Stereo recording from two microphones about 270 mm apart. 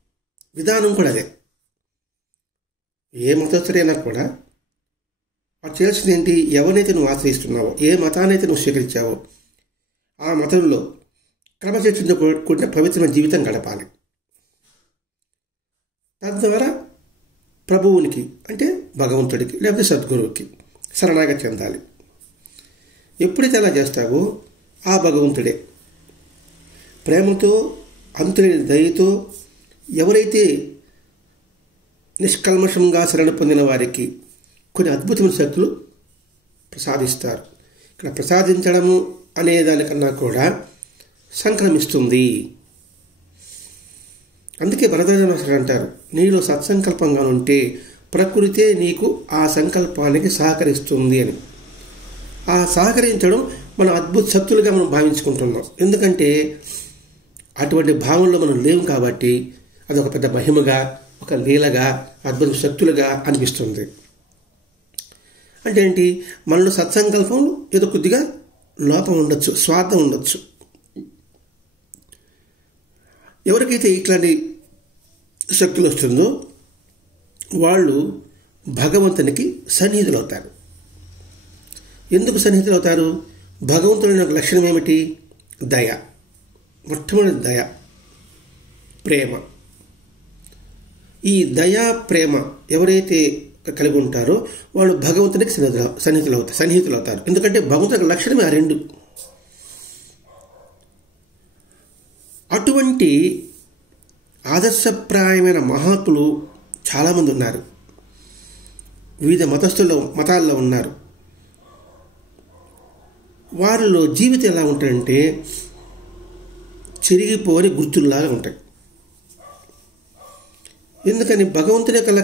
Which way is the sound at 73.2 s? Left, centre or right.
Right.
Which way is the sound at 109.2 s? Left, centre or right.
Right.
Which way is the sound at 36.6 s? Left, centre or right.
Right.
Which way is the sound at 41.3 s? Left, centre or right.
Right.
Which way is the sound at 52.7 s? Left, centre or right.
Right.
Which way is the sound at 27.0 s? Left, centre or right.
Right.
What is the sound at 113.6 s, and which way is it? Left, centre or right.
Speech, right.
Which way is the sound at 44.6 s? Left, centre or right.
Right.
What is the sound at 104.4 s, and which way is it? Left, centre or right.
Speech, right.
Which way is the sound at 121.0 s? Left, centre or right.
Right.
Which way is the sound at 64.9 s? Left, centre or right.
Right.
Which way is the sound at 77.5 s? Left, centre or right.
Right.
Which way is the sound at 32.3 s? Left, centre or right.
Right.